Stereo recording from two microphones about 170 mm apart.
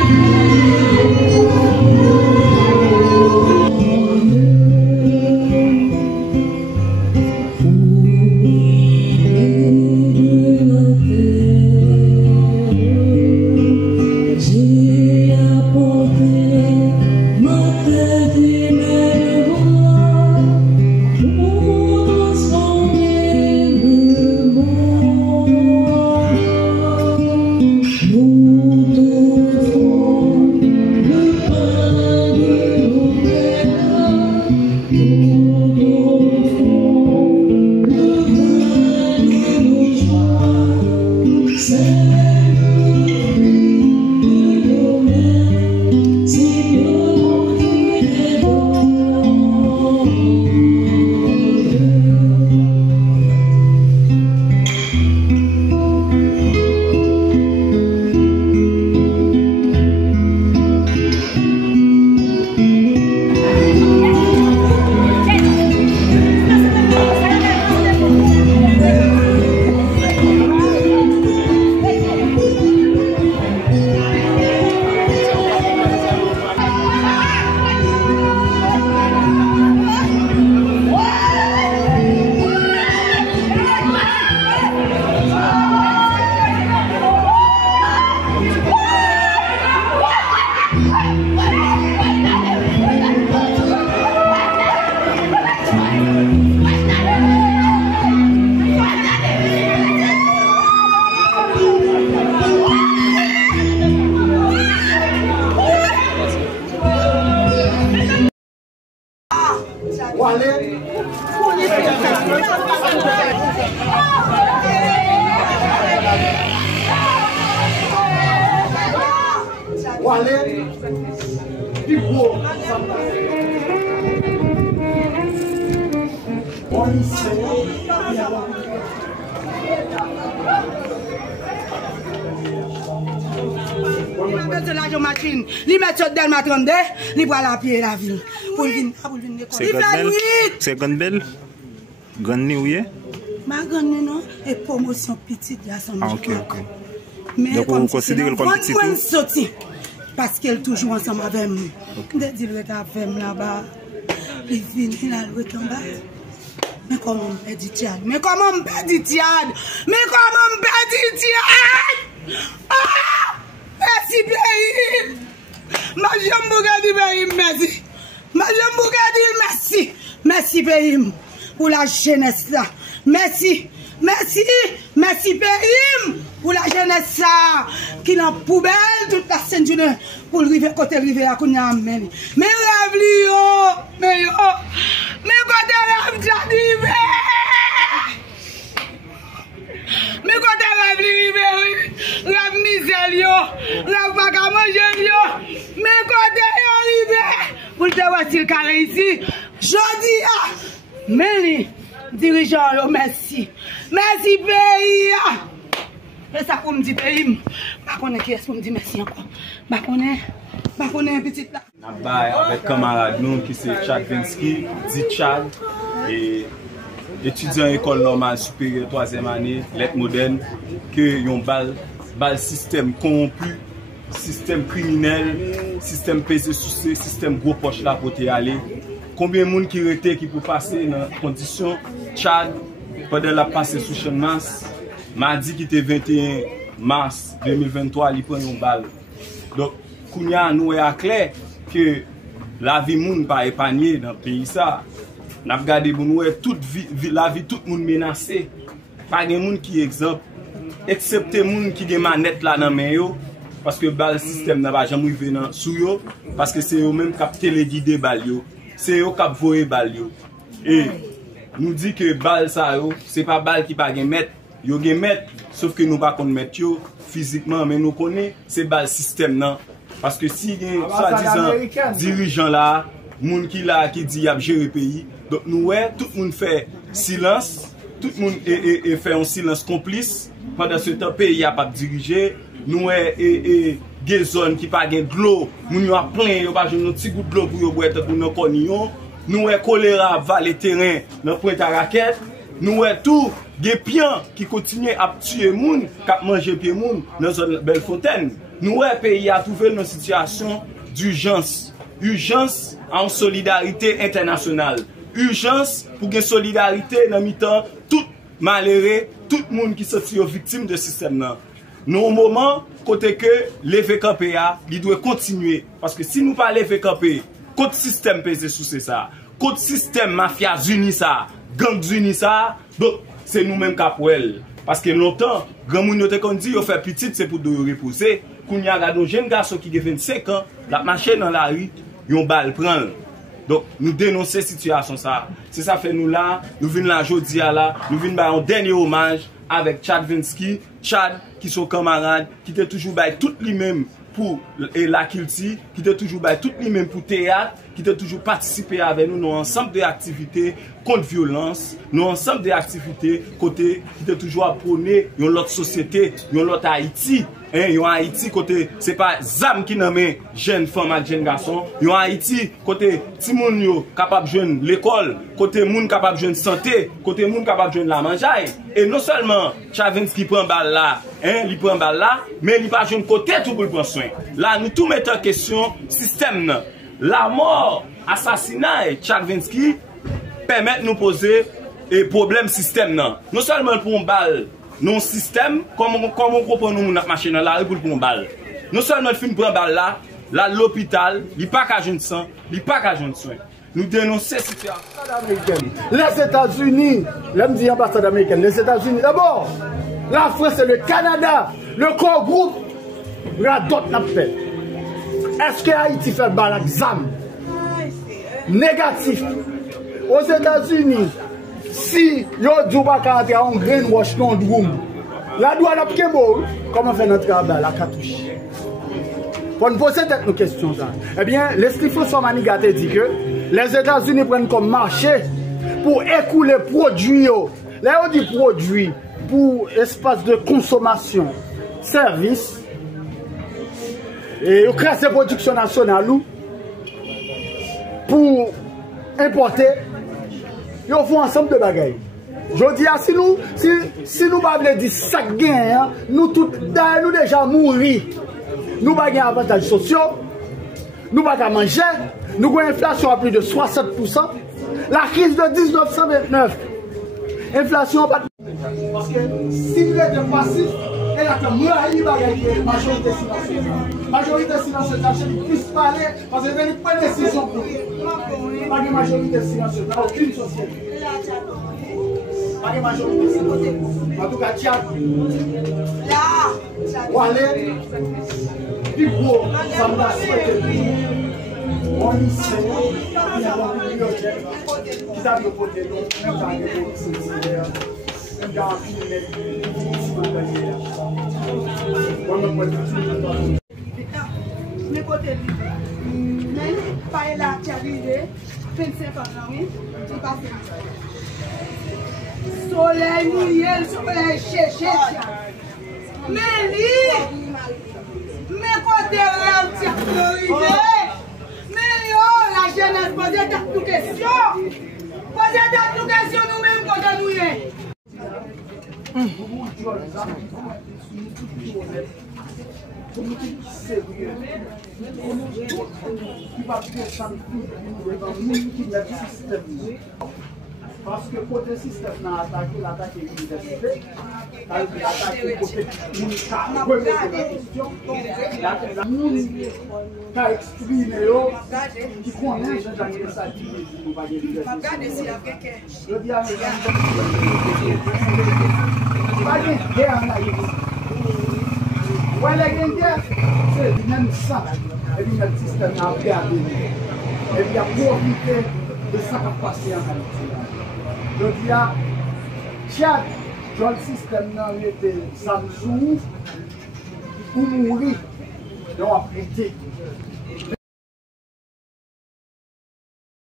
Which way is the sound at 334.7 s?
Centre (ahead or behind).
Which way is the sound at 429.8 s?
Centre (ahead or behind).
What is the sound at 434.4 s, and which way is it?
A man's voice, 5° left (ahead or behind).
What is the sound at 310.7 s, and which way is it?
A man's voice, centre (ahead or behind).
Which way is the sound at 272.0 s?
5° left (ahead or behind).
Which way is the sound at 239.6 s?
5° right (ahead or behind).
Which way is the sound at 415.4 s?
20° left (ahead or behind).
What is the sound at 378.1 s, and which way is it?
A man's voice, 5° right (ahead or behind).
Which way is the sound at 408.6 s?
10° left (ahead or behind).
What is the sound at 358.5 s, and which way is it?
A man's voice, centre (ahead or behind).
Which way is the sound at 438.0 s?
10° left (ahead or behind).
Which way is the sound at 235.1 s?
Centre (ahead or behind).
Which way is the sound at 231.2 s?
Centre (ahead or behind).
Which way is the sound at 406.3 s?
15° left (ahead or behind).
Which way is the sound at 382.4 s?
Centre (ahead or behind).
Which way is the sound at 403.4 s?
15° left (ahead or behind).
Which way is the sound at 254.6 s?
Centre (ahead or behind).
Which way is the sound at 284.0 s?
Centre (ahead or behind).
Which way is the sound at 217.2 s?
5° left (ahead or behind).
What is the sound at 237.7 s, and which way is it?
Speech, centre (ahead or behind).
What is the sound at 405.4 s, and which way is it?
A man's voice, 15° left (ahead or behind).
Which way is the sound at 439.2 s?
10° left (ahead or behind).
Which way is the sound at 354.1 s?
Centre (ahead or behind).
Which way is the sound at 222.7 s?
Centre (ahead or behind).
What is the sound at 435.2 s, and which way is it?
A woman's voice, 25° left (ahead or behind).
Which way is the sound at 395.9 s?
15° left (ahead or behind).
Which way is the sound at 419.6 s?
20° left (ahead or behind).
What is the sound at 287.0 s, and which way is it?
A man's voice, centre (ahead or behind).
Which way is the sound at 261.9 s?
Centre (ahead or behind).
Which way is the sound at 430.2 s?
10° left (ahead or behind).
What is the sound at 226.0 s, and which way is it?
Speech, 5° left (ahead or behind).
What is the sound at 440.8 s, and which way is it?
A woman's voice, 20° left (ahead or behind).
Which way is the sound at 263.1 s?
Centre (ahead or behind).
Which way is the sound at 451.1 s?
10° left (ahead or behind).